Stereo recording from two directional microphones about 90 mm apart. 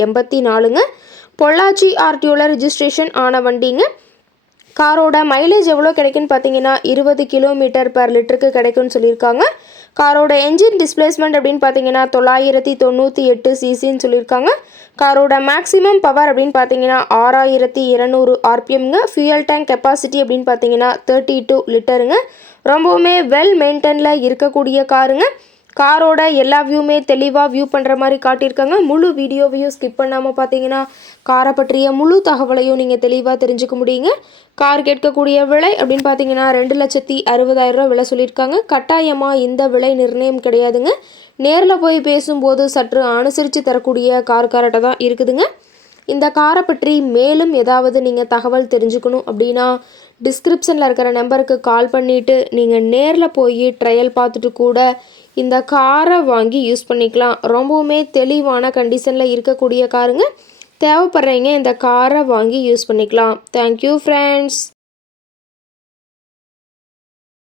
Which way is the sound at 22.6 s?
25° left (ahead or behind).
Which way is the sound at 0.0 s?
40° left (ahead or behind).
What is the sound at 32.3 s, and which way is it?
A woman's voice, 50° left (ahead or behind).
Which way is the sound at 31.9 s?
35° left (ahead or behind).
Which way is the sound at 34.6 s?
70° left (ahead or behind).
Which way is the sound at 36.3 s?
40° left (ahead or behind).